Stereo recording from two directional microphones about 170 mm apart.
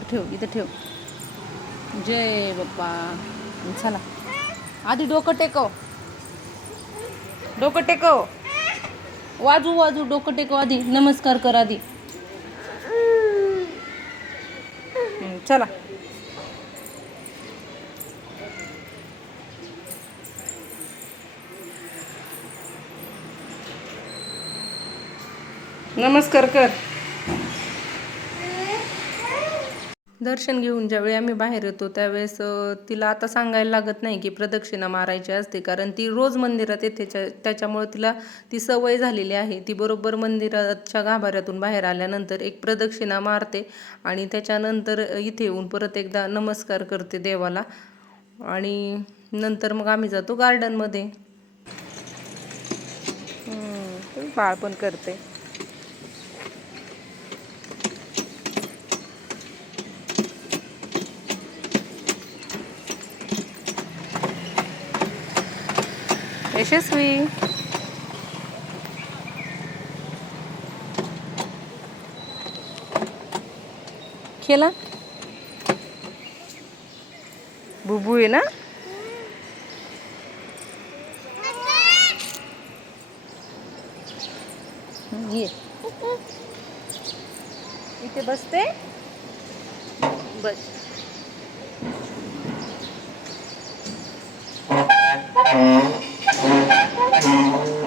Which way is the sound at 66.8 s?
25° right (ahead or behind).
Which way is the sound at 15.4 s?
10° right (ahead or behind).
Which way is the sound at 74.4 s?
30° right (ahead or behind).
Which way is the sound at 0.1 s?
15° left (ahead or behind).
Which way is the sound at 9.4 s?
30° right (ahead or behind).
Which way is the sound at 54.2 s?
5° right (ahead or behind).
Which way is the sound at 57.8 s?
35° right (ahead or behind).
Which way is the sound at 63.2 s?
35° right (ahead or behind).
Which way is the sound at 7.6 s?
10° right (ahead or behind).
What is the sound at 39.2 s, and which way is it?
Speech, 20° left (ahead or behind).